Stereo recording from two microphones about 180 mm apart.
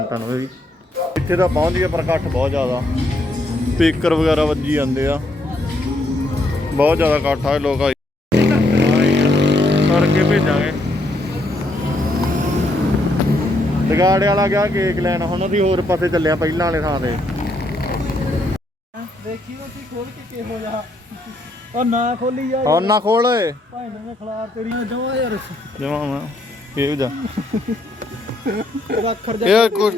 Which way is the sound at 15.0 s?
20° right (ahead or behind).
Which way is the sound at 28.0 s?
60° right (ahead or behind).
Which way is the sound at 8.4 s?
75° right (ahead or behind).